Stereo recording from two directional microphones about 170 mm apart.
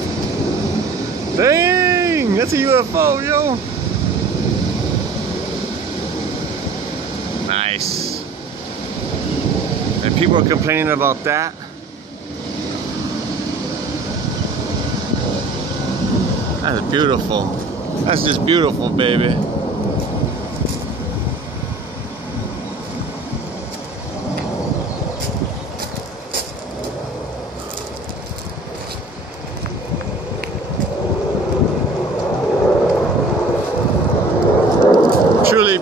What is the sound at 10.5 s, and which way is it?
Speech, 15° right (ahead or behind).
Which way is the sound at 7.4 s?
40° right (ahead or behind).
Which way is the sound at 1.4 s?
20° right (ahead or behind).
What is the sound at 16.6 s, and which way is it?
Speech, 25° right (ahead or behind).